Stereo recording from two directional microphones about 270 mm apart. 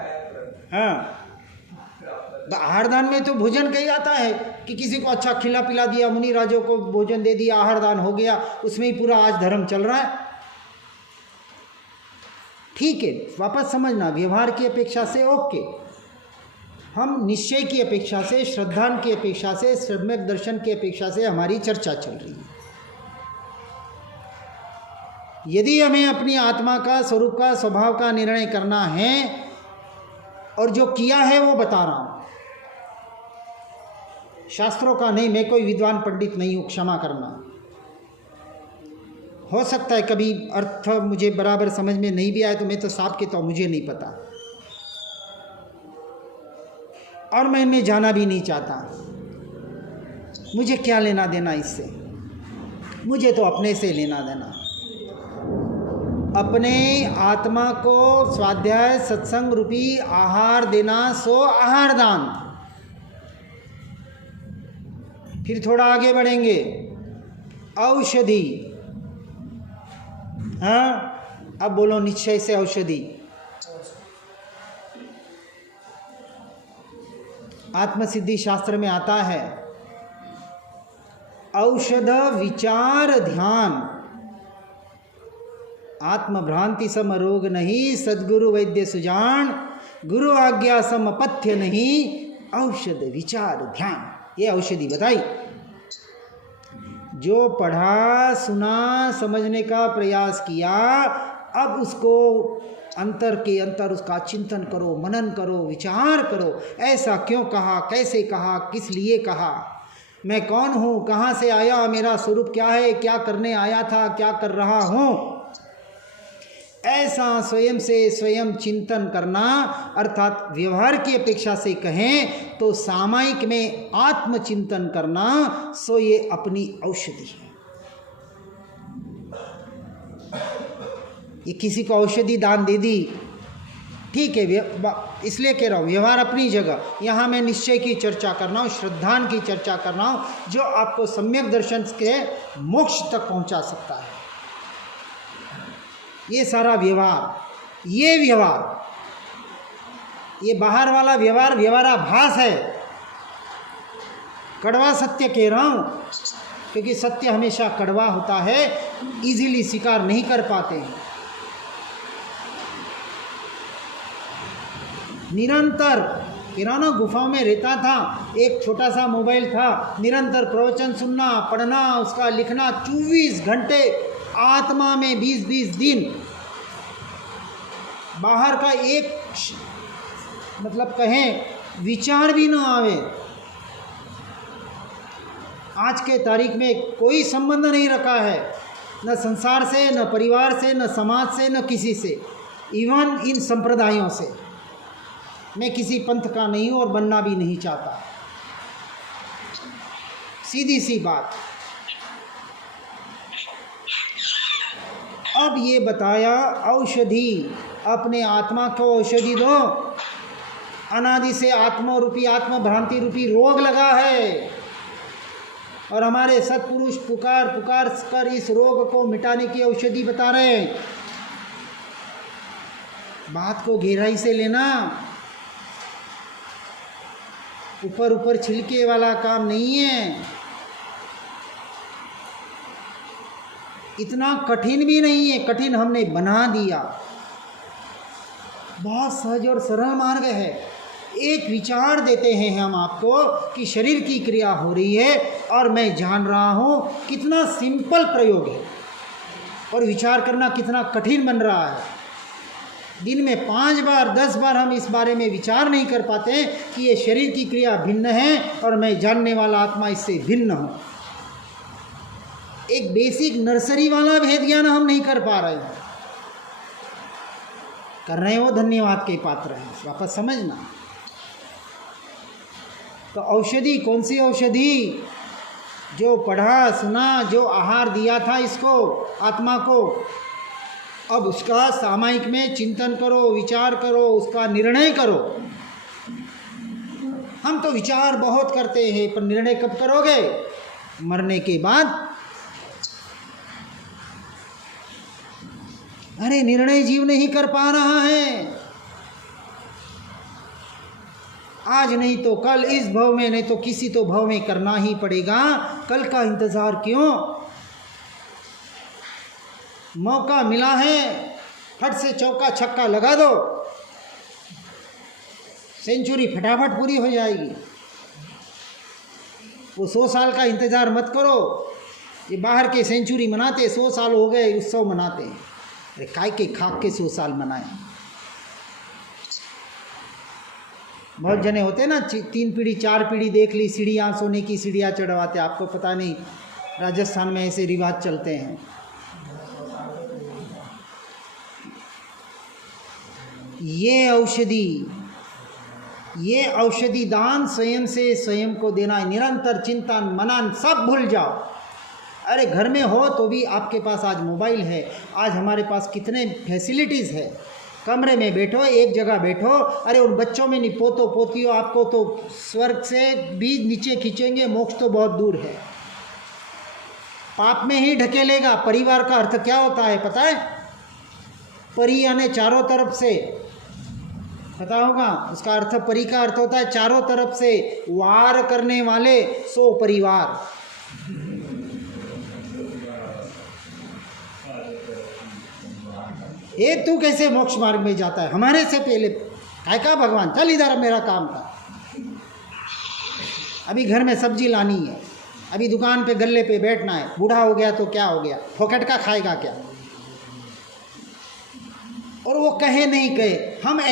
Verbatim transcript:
हाँ, तो आहार दान में तो भोजन कही आता है कि किसी को अच्छा खिला पिला दिया, मुनि राजों को भोजन दे दिया, आहार दान हो गया, उसमें ही पूरा आज धर्म चल रहा है। ठीक है, वापस समझना, व्यवहार की अपेक्षा से ओके, हम निश्चय की अपेक्षा से, श्रद्धा की अपेक्षा से, सम्यक दर्शन की अपेक्षा से हमारी चर्चा चल रही है। यदि हमें अपनी आत्मा का, स्वरूप का, स्वभाव का निर्णय करना है और जो किया है वो बता रहा हूँ, शास्त्रों का नहीं, मैं कोई विद्वान पंडित नहीं हूँ, क्षमा करना। हो सकता है कभी अर्थ मुझे बराबर समझ में नहीं भी आए तो मैं तो साफ कहता हूँ मुझे नहीं पता, और मैं इनमें जाना भी नहीं चाहता। मुझे क्या लेना देना इससे, मुझे तो अपने से लेना देना। अपने आत्मा को स्वाध्याय सत्संग रूपी आहार देना, सो आहार दान। फिर थोड़ा आगे बढ़ेंगे, औषधि। हाँ, अब बोलो निश्चय से औषधि। आत्मसिद्धि शास्त्र में आता है, औषध विचार ध्यान, आत्मभ्रांति सम रोग नहीं, सद्गुरु वैद्य सुजान, गुरु आज्ञा सम अपथ्य नहीं, औषध विचार ध्यान, ये औषधि बताई। जो पढ़ा सुना, समझने का प्रयास किया, अब उसको अंतर के अंतर उसका चिंतन करो, मनन करो, विचार करो, ऐसा क्यों कहा, कैसे कहा, किस लिए कहा, मैं कौन हूँ, कहाँ से आया, मेरा स्वरूप क्या है, क्या करने आया था, क्या कर रहा हूँ, ऐसा स्वयं से स्वयं चिंतन करना। अर्थात व्यवहार की अपेक्षा से कहें तो सामायिक में आत्मचिंतन करना, सो ये अपनी औषधि है। ये किसी को औषधि दान दे दी, ठीक है, इसलिए कह रहा हूँ व्यवहार अपनी जगह। यहाँ मैं निश्चय की चर्चा कर रहा हूँ, श्रद्धान की चर्चा कर रहा हूँ, जो आपको सम्यक दर्शन के मोक्ष तक पहुँचा सकता है। ये सारा व्यवहार, ये व्यवहार, ये बाहर वाला व्यवहार व्यवहाराभास है। कड़वा सत्य कह रहा हूँ क्योंकि सत्य हमेशा कड़वा होता है, इजीली स्वीकार नहीं कर पाते हैं। निरंतर किराना गुफाओं में रहता था, एक छोटा सा मोबाइल था, निरंतर प्रवचन सुनना, पढ़ना, उसका लिखना, चौबीस घंटे आत्मा में बीस बीस दिन। बाहर का एक मतलब कहें विचार भी ना आवे। आज के तारीख में कोई संबंध नहीं रखा है, न संसार से, न परिवार से, न समाज से, न किसी से, इवन इन संप्रदायों से। मैं किसी पंथ का नहीं हूँ और बनना भी नहीं चाहता, सीधी सी बात। अब ये बताया औषधि, अपने आत्मा को औषधि दो। अनादि से आत्मा रूपी आत्मा भ्रांति रूपी रोग लगा है और हमारे सत्पुरुष पुकार पुकार कर इस रोग को मिटाने की औषधि बता रहे हैं। बात को गहराई से लेना, ऊपर ऊपर छिलके वाला काम नहीं है, इतना कठिन भी नहीं है। कठिन हमने बना दिया, बहुत सहज और सरल मार्ग है। एक विचार देते हैं हम आपको कि शरीर की क्रिया हो रही है और मैं जान रहा हूँ, कितना सिंपल प्रयोग है और विचार करना कितना कठिन बन रहा है। दिन में पांच बार दस बार हम इस बारे में विचार नहीं कर पाते कि ये शरीर की क्रिया भिन्न है और मैं जानने वाला आत्मा इससे भिन्न हूँ। एक बेसिक नर्सरी वाला भेद ज्ञान हम नहीं कर पा रहे हैं। कर रहे हो धन्यवाद के पात्र हैं, वापस समझना। तो औषधि कौन सी औषधि? जो पढ़ा सुना, जो आहार दिया था इसको आत्मा को, अब उसका सामायिक में चिंतन करो, विचार करो, उसका निर्णय करो। हम तो विचार बहुत करते हैं, पर निर्णय कब करोगे? मरने के बाद। अरे निर्णय जीव नहीं कर पा रहा है। आज नहीं तो कल, इस भव में नहीं तो किसी तो भव में करना ही पड़ेगा। कल का इंतजार क्यों? मौका मिला है, फट से चौका छक्का लगा दो, सेंचुरी फटाफट पूरी हो जाएगी। वो सौ साल का इंतजार मत करो। ये बाहर के सेंचुरी मनाते, सौ साल हो गए उत्सव मनाते हैं। अरे काय के खाक के सौ साल मनाए। बहुत जने होते ना, तीन पीढ़ी चार पीढ़ी देख ली, सीढ़ियाँ सोने की सीढ़ियाँ चढ़वाते। आपको पता नहीं, राजस्थान में ऐसे रिवाज चलते हैं। ये औषधि, ये औषधि दान स्वयं से स्वयं को देना है। निरंतर चिंतन मनन सब भूल जाओ। अरे घर में हो तो भी आपके पास आज मोबाइल है, आज हमारे पास कितने फैसिलिटीज़ है। कमरे में बैठो, एक जगह बैठो। अरे उन बच्चों में नहीं, पोतो पोतियों आपको तो स्वर्ग से बीज नीचे खींचेंगे, मोक्ष तो बहुत दूर है। पाप में ही ढकेलेगा। परिवार का अर्थ क्या होता है पता है? परी यानी चारों तरफ से, पता होगा उसका अर्थ। परी का अर्थ होता है चारों तरफ से वार करने वाले, सो परिवार। ये तू कैसे मोक्ष मार्ग में जाता है? हमारे से पहले काय का भगवान, चल इधर, मेरा काम था। अभी घर में सब्जी लानी है, अभी दुकान पे गल्ले पे बैठना है। बूढ़ा हो गया तो क्या हो गया? फोकट का खाएगा क्या? और वो कहे नहीं कहे, हम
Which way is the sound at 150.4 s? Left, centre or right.
Left.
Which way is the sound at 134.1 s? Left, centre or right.
Left.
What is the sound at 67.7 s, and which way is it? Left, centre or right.
Speech, left.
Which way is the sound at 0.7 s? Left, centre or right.
Left.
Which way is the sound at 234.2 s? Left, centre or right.
Left.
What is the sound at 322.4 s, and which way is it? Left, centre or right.
Speech, left.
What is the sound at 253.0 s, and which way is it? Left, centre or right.
A man's voice, left.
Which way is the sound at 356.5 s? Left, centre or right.
Left.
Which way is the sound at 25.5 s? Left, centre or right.
Left.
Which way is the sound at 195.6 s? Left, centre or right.
Left.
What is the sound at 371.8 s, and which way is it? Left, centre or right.
A man's voice, left.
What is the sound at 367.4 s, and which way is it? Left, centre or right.
A man's voice, left.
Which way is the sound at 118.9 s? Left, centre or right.
Left.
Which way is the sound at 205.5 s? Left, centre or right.
Left.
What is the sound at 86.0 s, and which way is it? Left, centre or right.
Speech, left.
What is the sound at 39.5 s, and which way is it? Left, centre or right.
A man's voice, left.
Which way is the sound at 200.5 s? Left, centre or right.
Left.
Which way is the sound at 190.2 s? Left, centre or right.
Left.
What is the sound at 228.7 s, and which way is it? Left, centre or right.
Speech, left.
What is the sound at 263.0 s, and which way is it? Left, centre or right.
A man's voice, left.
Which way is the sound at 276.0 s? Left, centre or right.
Left.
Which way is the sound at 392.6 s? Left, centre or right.
Left.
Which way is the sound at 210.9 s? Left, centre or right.
Left.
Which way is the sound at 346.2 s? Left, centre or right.
Left.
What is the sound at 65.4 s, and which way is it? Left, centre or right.
Speech, left.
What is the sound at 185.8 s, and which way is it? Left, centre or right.
A man's voice, left.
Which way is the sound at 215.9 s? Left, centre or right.
Left.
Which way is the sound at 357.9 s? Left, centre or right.
Left.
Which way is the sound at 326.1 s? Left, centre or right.
Left.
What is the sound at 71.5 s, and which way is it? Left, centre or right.
Speech, left.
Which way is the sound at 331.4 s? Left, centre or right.
Left.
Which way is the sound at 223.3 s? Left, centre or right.
Left.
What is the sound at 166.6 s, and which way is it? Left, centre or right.
A man's voice, left.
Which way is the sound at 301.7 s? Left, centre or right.
Left.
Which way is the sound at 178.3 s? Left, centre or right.
Left.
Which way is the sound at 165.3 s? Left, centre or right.
Left.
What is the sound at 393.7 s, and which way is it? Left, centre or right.
A man's voice, left.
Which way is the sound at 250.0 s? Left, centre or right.
Left.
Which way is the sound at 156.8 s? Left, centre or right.
Left.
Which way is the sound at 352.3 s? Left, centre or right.
Left.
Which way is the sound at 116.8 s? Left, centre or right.
Left.